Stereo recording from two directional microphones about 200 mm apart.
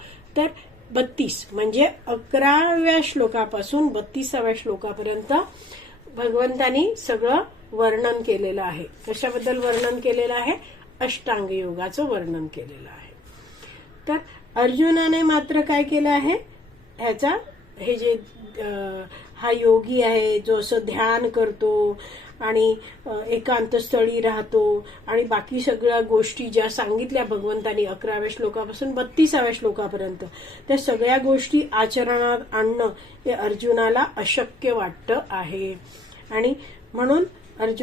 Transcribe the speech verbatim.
तर बत्तीस म्हणजे अकराव्या श्लोकापासून बत्तीसाव्या श्लोकापर्यंत भगवंतानी सगळं वर्णन केलेलं आहे. कशाबद्दल वर्णन केलेलं आहे? अष्टांग योगाचं वर्णन केलेलं आहे. तर अर्जुनाने मात्र काय केलं आहे? ह्याचा हे जे हा योगी आहे जो असं ध्यान करतो आणि एकांत स्थळी राहतो आणि बाकी सगळ्या गोष्टी ज्या सांगितल्या भगवंतानी अकराव्या श्लोकापासून बत्तीसाव्या श्लोकापर्यंत त्या सगळ्या गोष्टी आचरणात आणणं हे अर्जुनाला अशक्य वाटतं आहे. आणि म्हणून अर्जुन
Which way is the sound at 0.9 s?
30° right (ahead or behind).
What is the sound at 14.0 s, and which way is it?
A woman's voice, 20° right (ahead or behind).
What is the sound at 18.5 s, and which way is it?
A woman's voice, 20° right (ahead or behind).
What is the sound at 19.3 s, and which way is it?
A woman's voice, 20° right (ahead or behind).